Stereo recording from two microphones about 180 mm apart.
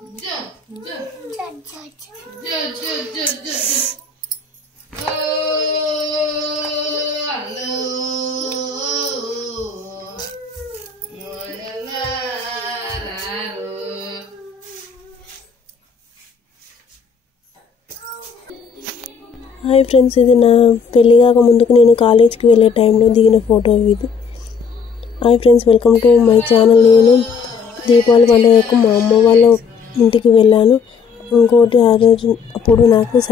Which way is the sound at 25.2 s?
30° left (ahead or behind).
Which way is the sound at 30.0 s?
30° left (ahead or behind).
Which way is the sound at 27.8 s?
30° left (ahead or behind).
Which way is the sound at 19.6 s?
35° left (ahead or behind).